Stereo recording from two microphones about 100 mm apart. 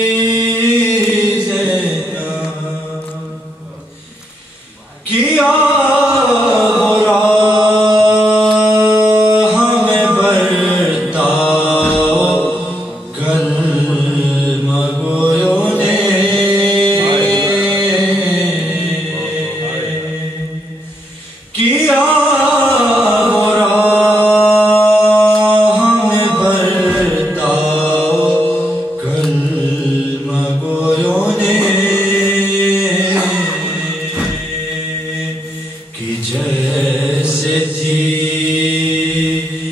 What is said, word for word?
किया बुरा हमें बरताओ कलमगोयों ने, किया बुरा हमें बरताओ कलमगोयों ने, कि जैसे थी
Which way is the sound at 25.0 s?
20° left (ahead or behind).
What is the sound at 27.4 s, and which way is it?
Mantra, 5° right (ahead or behind).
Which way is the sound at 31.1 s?
10° right (ahead or behind).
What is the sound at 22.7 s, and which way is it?
Chant, 5° right (ahead or behind).